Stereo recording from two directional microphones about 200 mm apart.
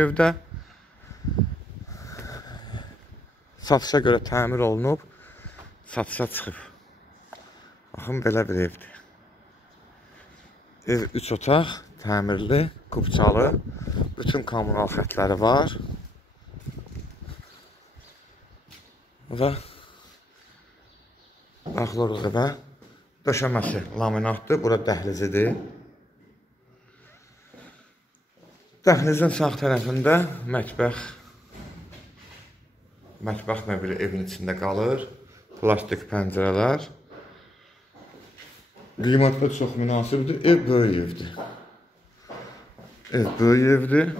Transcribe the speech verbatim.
Evdə satışa görə təmir olunub, satışa çıxıb. Baxın, belə bir evdir. Ev üç otaq, təmirli, kubçalı, bütün kommunal xətləri var. Və daxilorluq evə döşəməsi laminatdır, bura dəhlizidir. Dəhlizin sağ tərəfində mətbəx, mətbəx məbili evin içində qalır, plastik pəncərələr. Qiymətdə çox münasibdir, ev böyük evdir. Ev böyük evdir.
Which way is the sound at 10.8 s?
15° left (ahead or behind).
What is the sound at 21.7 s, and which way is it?
Speech, 15° left (ahead or behind).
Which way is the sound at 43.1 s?
20° left (ahead or behind).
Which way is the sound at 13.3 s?
15° left (ahead or behind).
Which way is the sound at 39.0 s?
30° left (ahead or behind).